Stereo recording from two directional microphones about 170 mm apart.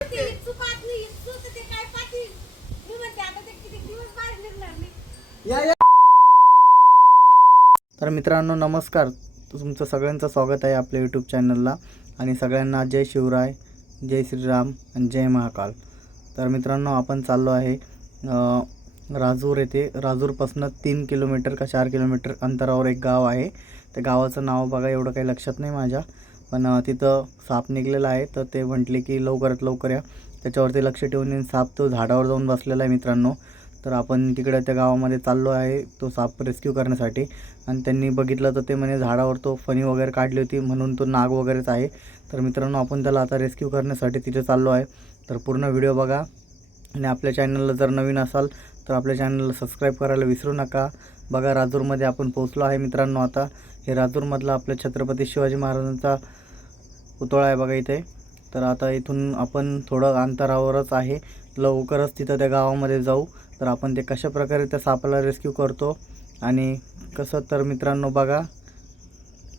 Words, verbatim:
तर मित्रांनो नमस्कार, तुमचं सगळ्यांचं स्वागत आहे आपल्या यूट्यूब चॅनलला आणि सगळ्यांना जय शिवराय, जय श्रीराम आणि जय महाकाल। तर मित्रांनो आपण चाललो आहे राजूर येथे। राजूरपासून तीन किलोमीटर का चार किलोमीटर अंतरावर एक गाव आहे। त्या गावाचं नाव बघा एवढं काही लक्षात नाही माझ्या, पण तिथं साप निघलेला आहे। तर ते म्हटले की लवकरात लवकर या, त्याच्यावरती लक्ष ठेवून साप तो झाडावर जाऊन बसलेला आहे मित्रांनो। तर आपण तिकडे त्या गावामध्ये चाललो आहे तो साप रेस्क्यू करण्यासाठी। आणि त्यांनी बघितलं तर ते म्हणे झाडावर तो फणी वगैरे काढली होती म्हणून तो नाग वगैरेच आहे। तर मित्रांनो आपण त्याला आता रेस्क्यू करण्यासाठी तिथे चाललो आहे। तर पूर्ण व्हिडिओ बघा आणि आपल्या चॅनलला जर नवीन असाल तर आपल्या चॅनलला सबस्क्राईब करायला विसरू नका। बघा राजूरमध्ये आपण पोहोचलो आहे मित्रांनो। आता हे राजूरमधला आपल्या छत्रपती शिवाजी महाराजांचा पुतळा आहे बघा इथे। तर आता इथून आपण थोडं अंतरावरच आहे, लवकरच तिथं त्या गावामध्ये जाऊ। तर आपण ते कशा प्रकारे त्या सापाला रेस्क्यू करतो आणि कसं, तर मित्रांनो बघा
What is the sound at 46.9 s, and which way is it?
A man's voice, 10° right (ahead or behind).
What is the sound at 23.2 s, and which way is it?
Speech, 15° right (ahead or behind).